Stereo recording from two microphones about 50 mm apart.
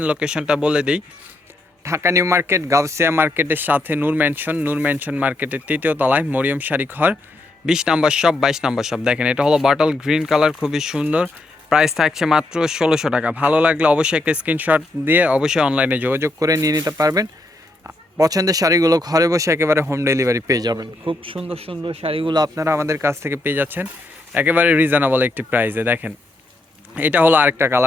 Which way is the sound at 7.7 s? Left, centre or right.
Centre.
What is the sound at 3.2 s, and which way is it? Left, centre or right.
Speech, right.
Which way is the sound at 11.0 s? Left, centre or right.
Right.